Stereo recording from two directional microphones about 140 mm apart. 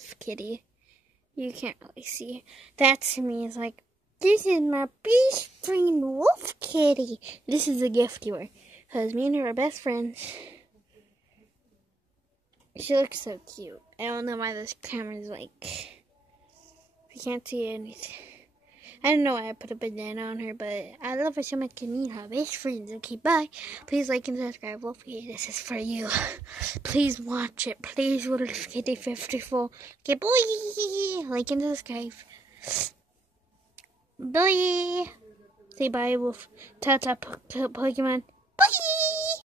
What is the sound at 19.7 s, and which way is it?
Speech, 15° right (ahead or behind).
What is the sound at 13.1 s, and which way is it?
Speech, 25° right (ahead or behind).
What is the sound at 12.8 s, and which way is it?
A woman's voice, 15° right (ahead or behind).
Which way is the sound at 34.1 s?
15° right (ahead or behind).